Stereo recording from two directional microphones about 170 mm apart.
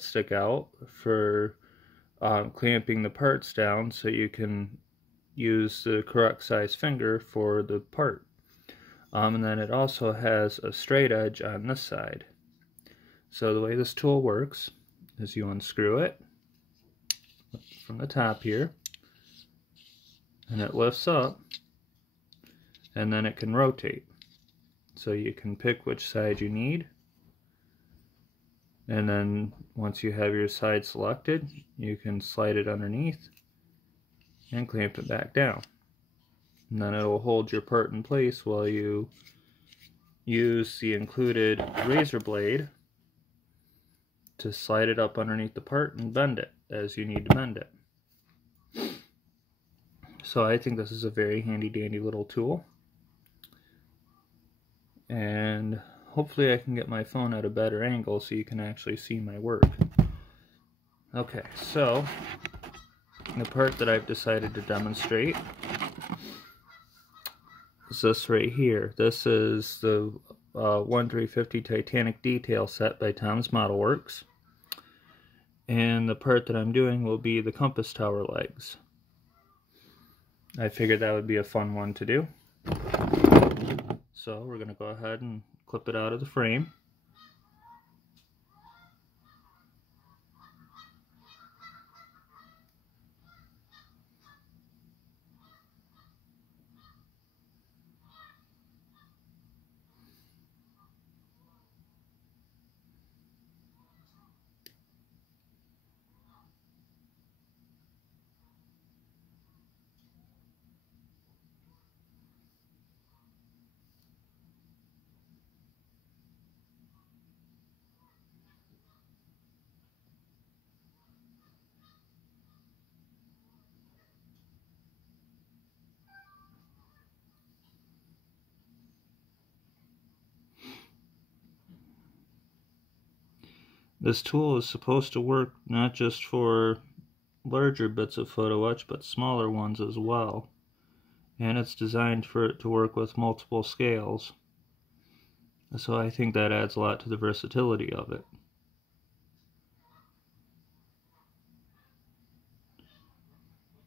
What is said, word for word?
stick out for um, clamping the parts down, so you can use the correct size finger for the part. Um, and then it also has a straight edge on this side. So the way this tool works is you unscrew it from the top here, and it lifts up, and then it can rotate. So you can pick which side you need, and then once you have your side selected, you can slide it underneath and clamp it back down. And then it will hold your part in place while you use the included razor blade to slide it up underneath the part and bend it as you need to bend it. So I think this is a very handy dandy little tool. And hopefully I can get my phone at a better angle so you can actually see my work. Okay, so the part that I've decided to demonstrate is this right here. This is the uh, one three fifty Titanic detail set by Tom's Model Works. And the part that I'm doing will be the compass tower legs. I figured that would be a fun one to do. So we're going to go ahead and clip it out of the frame. This tool is supposed to work not just for larger bits of photo etch, but smaller ones as well. And it's designed for it to work with multiple scales. So I think that adds a lot to the versatility of it.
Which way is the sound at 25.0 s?
15° left (ahead or behind).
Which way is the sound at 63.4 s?
20° left (ahead or behind).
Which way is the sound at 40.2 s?
10° left (ahead or behind).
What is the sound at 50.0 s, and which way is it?
Speech, 10° left (ahead or behind).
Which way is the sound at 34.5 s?
15° left (ahead or behind).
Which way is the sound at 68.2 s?
10° left (ahead or behind).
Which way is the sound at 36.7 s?
15° left (ahead or behind).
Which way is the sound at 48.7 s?
10° left (ahead or behind).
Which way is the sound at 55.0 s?
15° left (ahead or behind).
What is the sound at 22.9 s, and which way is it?
Speech, 15° left (ahead or behind).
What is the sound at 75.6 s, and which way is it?
Speech, 10° left (ahead or behind).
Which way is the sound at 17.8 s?
20° left (ahead or behind).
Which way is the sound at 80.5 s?
20° left (ahead or behind).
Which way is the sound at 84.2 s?
15° left (ahead or behind).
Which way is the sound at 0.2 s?
15° left (ahead or behind).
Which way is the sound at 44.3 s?
10° left (ahead or behind).